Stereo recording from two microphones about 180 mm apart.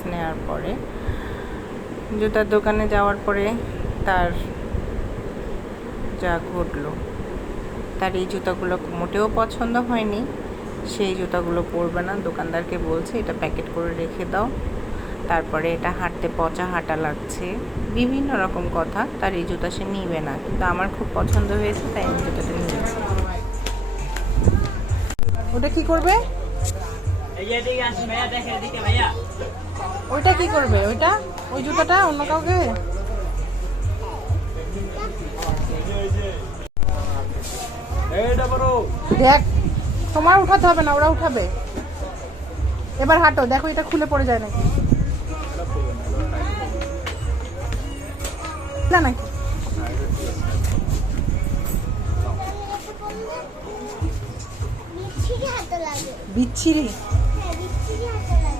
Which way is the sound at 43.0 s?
20° right (ahead or behind).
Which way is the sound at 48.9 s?
15° right (ahead or behind).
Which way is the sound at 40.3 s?
20° right (ahead or behind).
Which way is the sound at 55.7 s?
20° right (ahead or behind).